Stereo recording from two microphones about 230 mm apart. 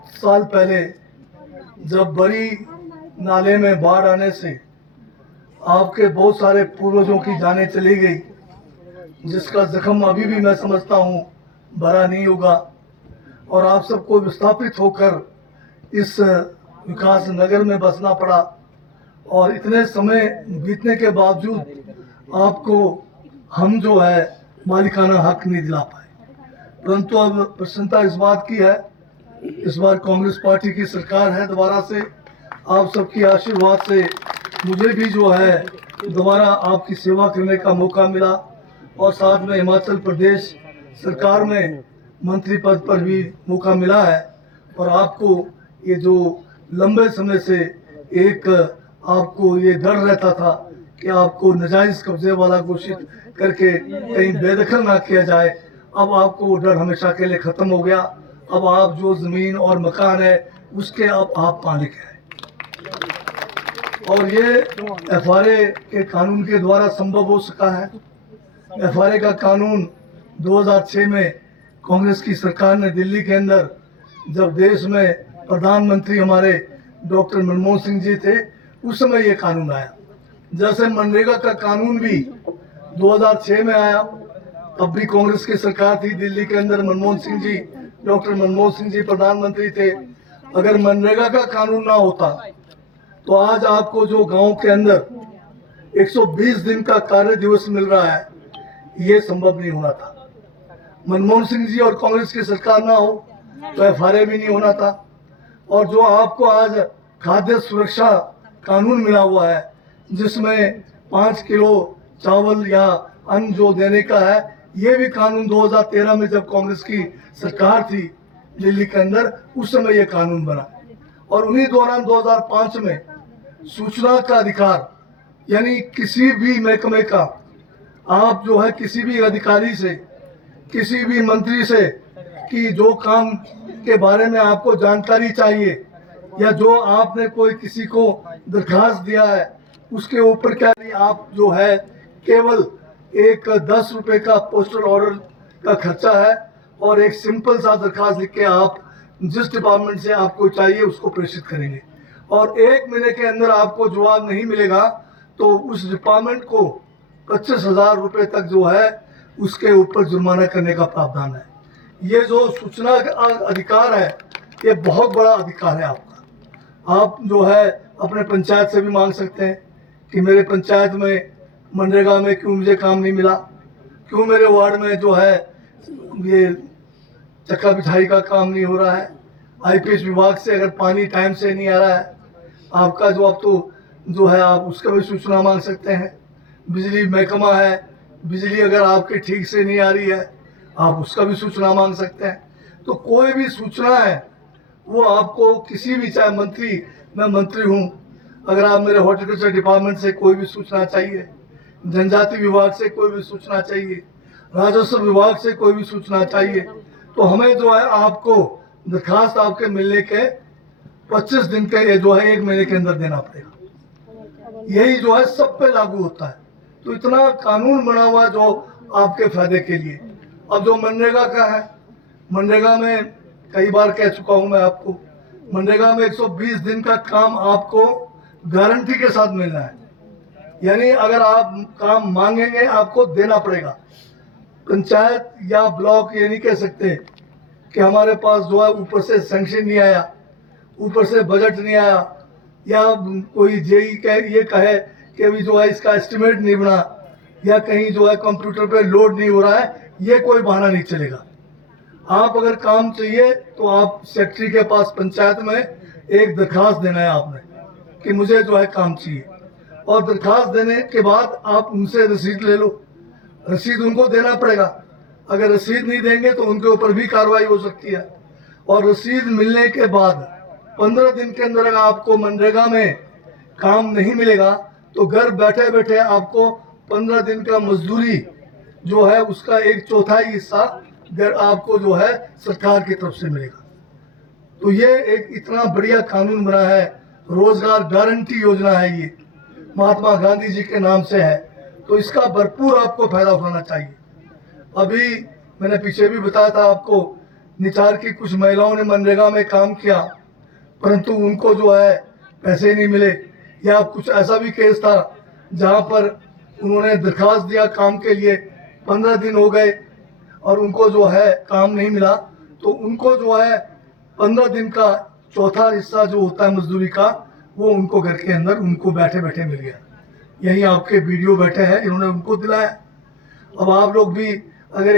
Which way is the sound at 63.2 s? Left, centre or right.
Left.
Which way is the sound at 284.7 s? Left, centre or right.
Left.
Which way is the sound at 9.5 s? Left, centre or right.
Left.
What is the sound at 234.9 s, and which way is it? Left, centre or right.
A man's voice, left.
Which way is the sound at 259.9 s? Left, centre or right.
Left.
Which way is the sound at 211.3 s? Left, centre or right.
Left.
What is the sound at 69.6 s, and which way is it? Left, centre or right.
A man's voice, left.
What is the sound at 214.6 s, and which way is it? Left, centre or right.
A man's voice, left.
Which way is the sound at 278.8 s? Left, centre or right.
Left.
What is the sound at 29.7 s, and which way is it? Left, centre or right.
Speech, left.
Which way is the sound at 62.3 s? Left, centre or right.
Left.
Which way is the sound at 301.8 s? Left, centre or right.
Left.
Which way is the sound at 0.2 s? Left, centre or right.
Left.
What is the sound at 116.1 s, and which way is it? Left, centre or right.
A man's voice, left.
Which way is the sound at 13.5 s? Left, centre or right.
Left.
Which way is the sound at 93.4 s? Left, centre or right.
Left.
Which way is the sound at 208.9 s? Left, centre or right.
Left.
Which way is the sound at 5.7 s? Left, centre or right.
Left.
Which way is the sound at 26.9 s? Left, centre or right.
Left.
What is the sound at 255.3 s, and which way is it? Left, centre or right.
A man's voice, left.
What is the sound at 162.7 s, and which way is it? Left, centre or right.
Speech, left.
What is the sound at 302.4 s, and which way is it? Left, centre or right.
A man's voice, left.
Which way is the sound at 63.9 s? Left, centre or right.
Left.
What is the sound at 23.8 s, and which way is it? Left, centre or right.
Speech, left.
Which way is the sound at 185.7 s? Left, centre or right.
Left.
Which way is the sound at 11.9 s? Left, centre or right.
Left.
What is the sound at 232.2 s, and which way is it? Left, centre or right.
A man's voice, left.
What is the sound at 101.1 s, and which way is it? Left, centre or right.
A man's voice, left.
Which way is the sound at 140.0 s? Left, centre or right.
Left.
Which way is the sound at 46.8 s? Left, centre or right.
Left.